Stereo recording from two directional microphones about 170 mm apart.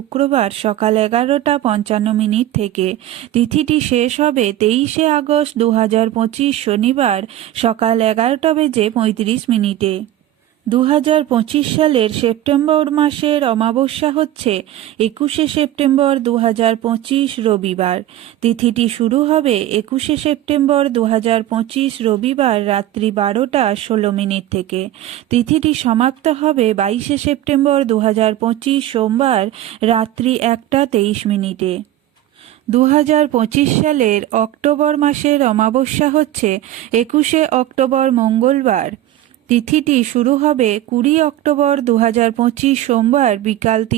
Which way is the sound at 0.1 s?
35° right (ahead or behind).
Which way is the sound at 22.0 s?
35° right (ahead or behind).